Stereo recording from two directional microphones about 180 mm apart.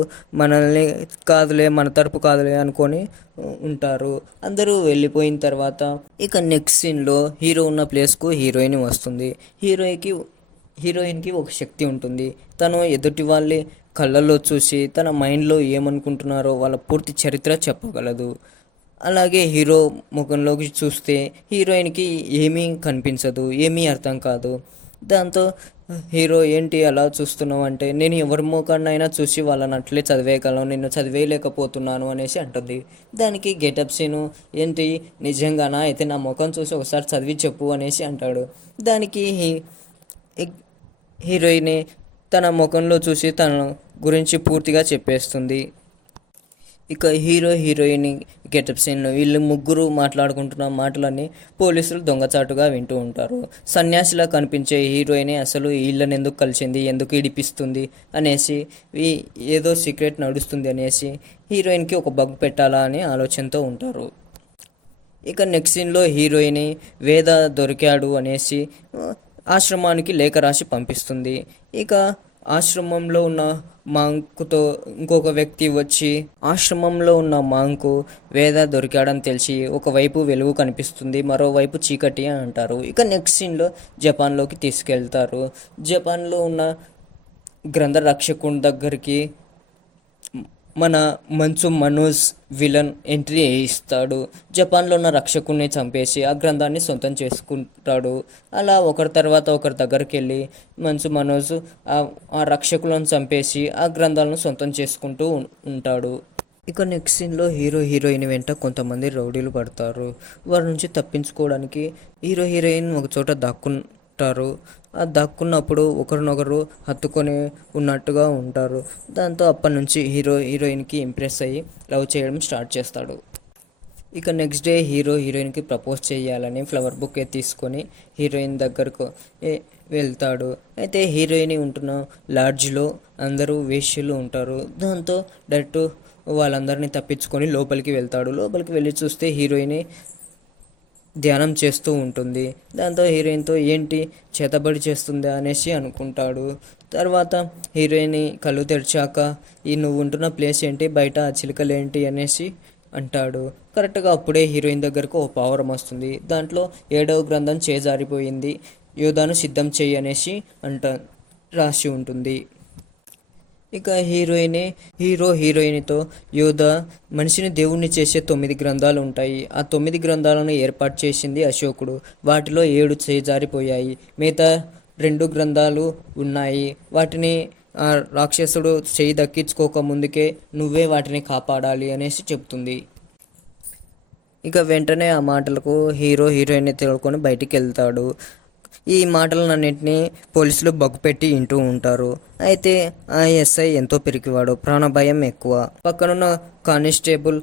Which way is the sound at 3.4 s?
45° left (ahead or behind).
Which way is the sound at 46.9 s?
50° left (ahead or behind).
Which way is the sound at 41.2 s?
45° left (ahead or behind).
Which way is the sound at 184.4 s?
50° left (ahead or behind).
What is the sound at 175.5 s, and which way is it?
Speech, 35° left (ahead or behind).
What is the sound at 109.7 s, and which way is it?
A man's voice, 45° left (ahead or behind).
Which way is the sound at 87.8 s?
45° left (ahead or behind).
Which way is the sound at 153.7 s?
40° left (ahead or behind).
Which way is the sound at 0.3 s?
60° left (ahead or behind).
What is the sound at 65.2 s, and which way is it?
Speech, 45° left (ahead or behind).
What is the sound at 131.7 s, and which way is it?
Speech, 40° left (ahead or behind).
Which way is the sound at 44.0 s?
45° left (ahead or behind).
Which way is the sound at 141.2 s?
50° left (ahead or behind).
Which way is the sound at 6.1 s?
55° left (ahead or behind).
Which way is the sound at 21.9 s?
45° left (ahead or behind).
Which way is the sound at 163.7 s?
35° left (ahead or behind).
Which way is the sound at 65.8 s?
45° left (ahead or behind).